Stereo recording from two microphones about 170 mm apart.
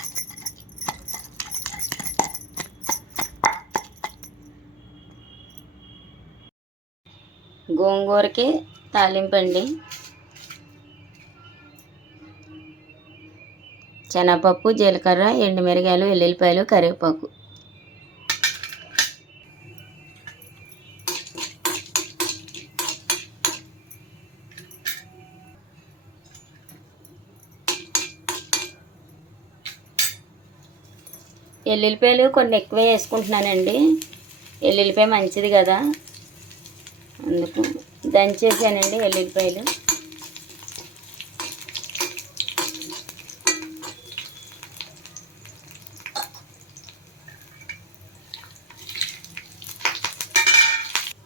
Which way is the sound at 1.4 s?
10° left (ahead or behind).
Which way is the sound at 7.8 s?
10° right (ahead or behind).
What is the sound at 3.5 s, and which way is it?
Plop, 5° left (ahead or behind).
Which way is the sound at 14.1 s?
20° right (ahead or behind).